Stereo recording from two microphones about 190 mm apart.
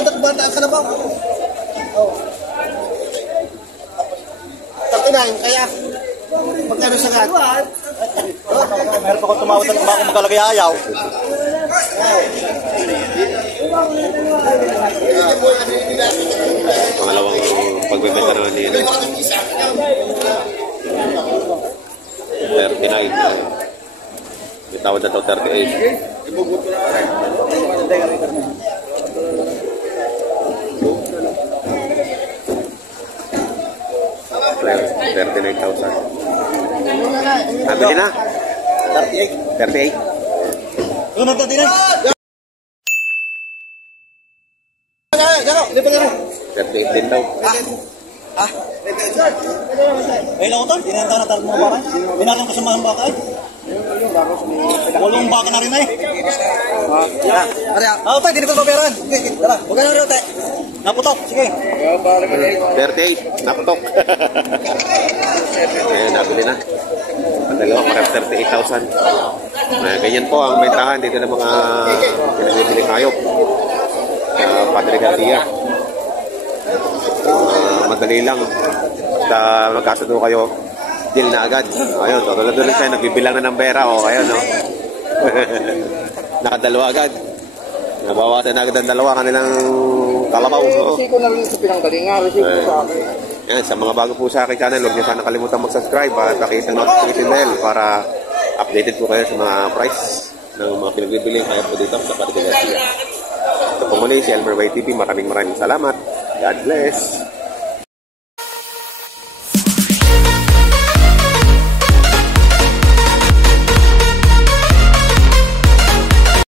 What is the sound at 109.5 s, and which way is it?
Music, centre (ahead or behind).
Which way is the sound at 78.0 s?
15° right (ahead or behind).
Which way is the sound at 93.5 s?
20° right (ahead or behind).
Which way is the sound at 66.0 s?
20° right (ahead or behind).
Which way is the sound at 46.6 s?
20° right (ahead or behind).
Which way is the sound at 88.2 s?
25° right (ahead or behind).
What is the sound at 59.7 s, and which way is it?
A man's voice, 40° left (ahead or behind).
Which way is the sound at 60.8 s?
15° left (ahead or behind).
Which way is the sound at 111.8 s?
Centre (ahead or behind).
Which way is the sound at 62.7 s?
20° right (ahead or behind).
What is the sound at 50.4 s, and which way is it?
A man's voice, 35° left (ahead or behind).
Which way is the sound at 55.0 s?
40° left (ahead or behind).